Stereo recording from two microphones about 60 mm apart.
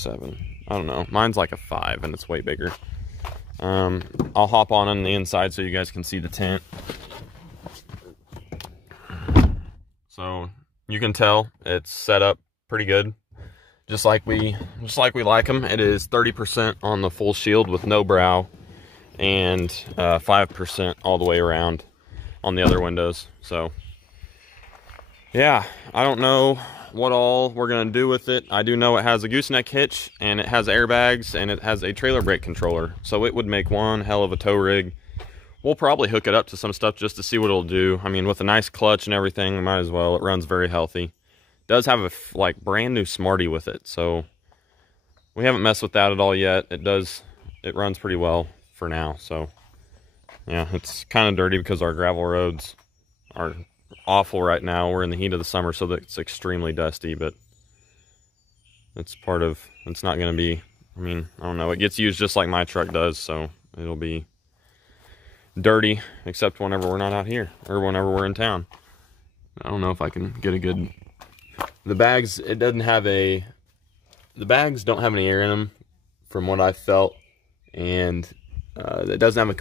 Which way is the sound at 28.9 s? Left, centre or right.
Left.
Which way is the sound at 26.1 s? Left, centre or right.
Left.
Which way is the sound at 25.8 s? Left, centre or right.
Left.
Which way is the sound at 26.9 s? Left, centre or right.
Left.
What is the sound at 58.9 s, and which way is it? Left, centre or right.
Speech, left.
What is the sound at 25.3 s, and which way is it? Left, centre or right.
Speech, left.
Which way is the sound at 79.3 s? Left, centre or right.
Left.